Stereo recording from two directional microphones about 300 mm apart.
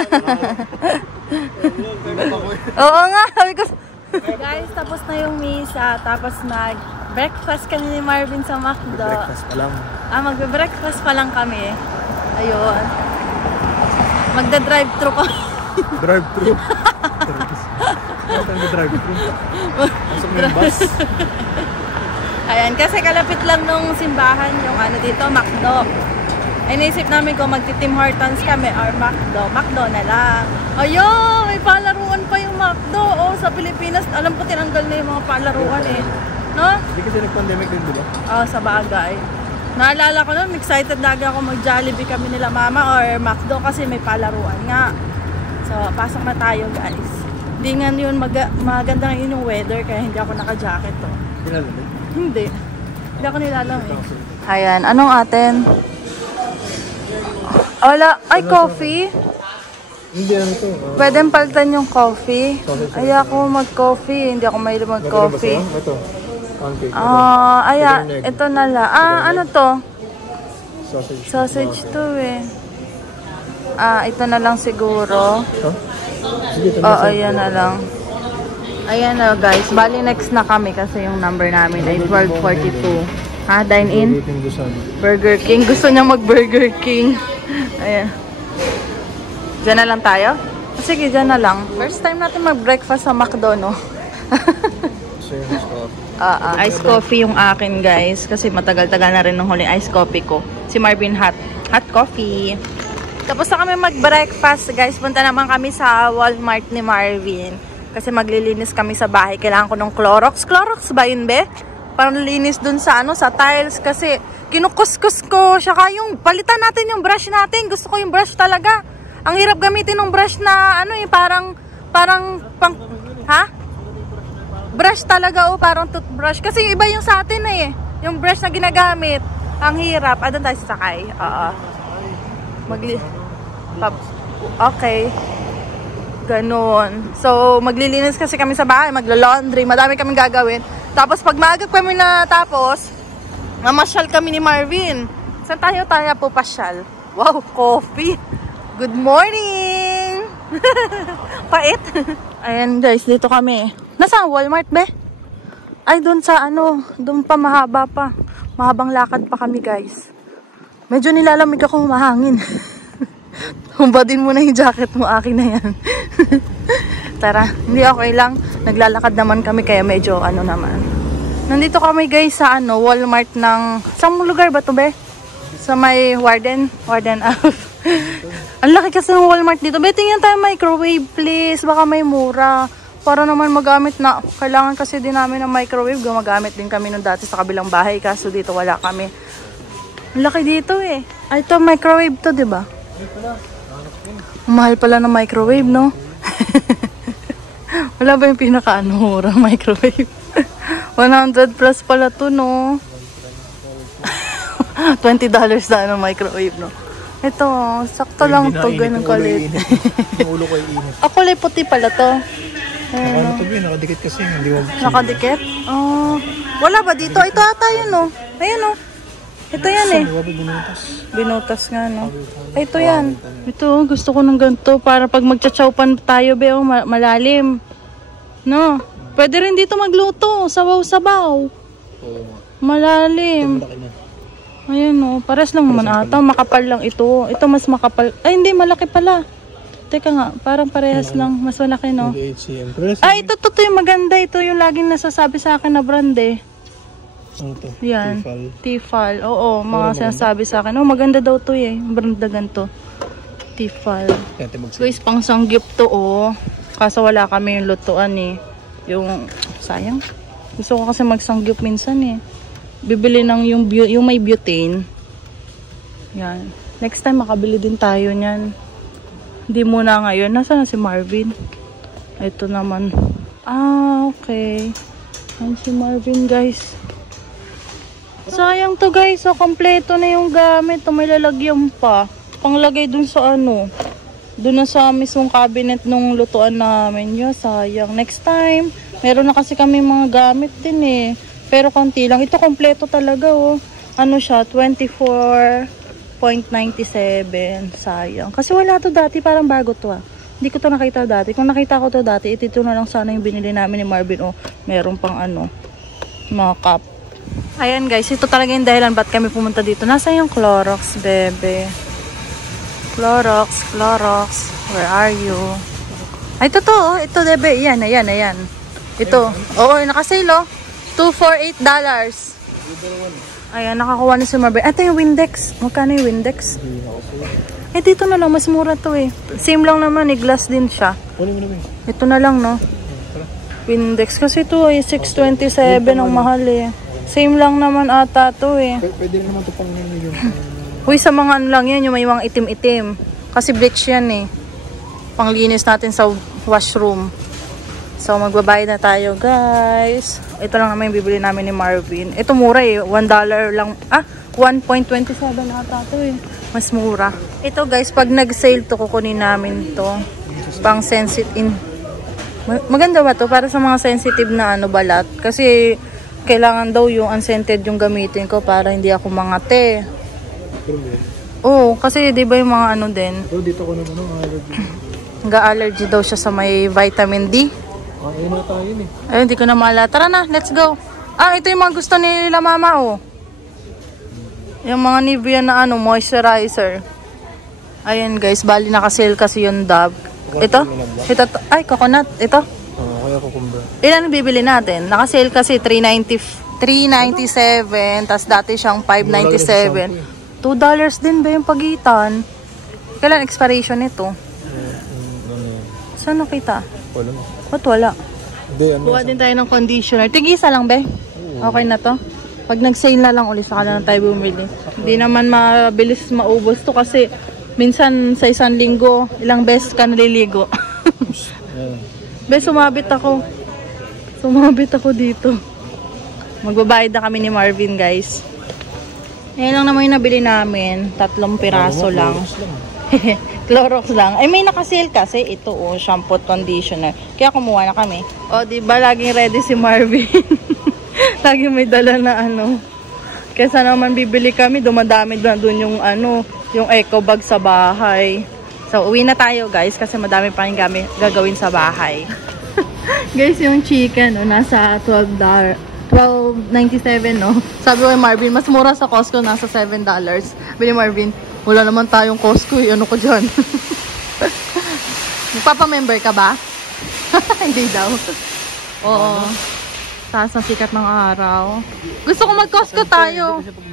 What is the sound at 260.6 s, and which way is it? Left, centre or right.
Speech, centre.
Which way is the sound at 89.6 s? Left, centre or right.
Centre.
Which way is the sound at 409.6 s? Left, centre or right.
Centre.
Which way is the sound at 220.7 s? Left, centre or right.
Right.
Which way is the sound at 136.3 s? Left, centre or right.
Centre.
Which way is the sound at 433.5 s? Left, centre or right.
Left.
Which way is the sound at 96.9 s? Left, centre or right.
Centre.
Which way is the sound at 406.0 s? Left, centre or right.
Centre.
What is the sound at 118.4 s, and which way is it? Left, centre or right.
Vehicle, centre.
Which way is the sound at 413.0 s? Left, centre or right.
Centre.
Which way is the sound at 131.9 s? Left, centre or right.
Right.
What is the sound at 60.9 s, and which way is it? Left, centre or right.
A woman's voice, centre.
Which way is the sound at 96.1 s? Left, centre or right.
Centre.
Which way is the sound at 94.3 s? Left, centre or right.
Centre.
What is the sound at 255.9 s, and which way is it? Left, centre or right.
Speech, left.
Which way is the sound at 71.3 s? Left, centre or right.
Centre.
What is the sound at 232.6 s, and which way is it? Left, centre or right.
Speech, centre.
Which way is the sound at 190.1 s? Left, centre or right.
Centre.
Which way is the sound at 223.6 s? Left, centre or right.
Centre.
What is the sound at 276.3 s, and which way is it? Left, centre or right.
Speech, centre.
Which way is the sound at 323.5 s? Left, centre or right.
Centre.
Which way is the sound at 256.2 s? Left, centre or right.
Centre.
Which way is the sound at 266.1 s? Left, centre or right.
Centre.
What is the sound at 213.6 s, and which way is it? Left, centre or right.
Speech, right.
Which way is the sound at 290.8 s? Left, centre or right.
Centre.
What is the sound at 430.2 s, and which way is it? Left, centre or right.
Speech, centre.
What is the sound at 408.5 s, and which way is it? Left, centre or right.
Speech, right.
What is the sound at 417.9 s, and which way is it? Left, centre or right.
A woman's voice, centre.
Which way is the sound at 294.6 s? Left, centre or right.
Centre.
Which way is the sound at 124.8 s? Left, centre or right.
Centre.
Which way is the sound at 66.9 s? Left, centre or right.
Centre.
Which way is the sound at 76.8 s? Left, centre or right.
Centre.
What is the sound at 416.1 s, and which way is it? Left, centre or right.
Speech, left.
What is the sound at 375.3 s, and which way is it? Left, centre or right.
Speech, centre.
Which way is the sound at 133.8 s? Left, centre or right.
Centre.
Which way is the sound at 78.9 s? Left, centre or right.
Centre.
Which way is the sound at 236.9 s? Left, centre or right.
Centre.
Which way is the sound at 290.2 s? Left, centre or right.
Left.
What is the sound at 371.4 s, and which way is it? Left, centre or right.
Speech, centre.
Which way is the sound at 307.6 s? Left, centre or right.
Centre.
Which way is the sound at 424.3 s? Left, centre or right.
Centre.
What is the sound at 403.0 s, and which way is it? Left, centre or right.
Speech, centre.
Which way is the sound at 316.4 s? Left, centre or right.
Centre.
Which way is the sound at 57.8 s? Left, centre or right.
Centre.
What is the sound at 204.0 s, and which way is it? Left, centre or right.
Speech, centre.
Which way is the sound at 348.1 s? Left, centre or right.
Centre.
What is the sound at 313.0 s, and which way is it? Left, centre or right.
Speech, centre.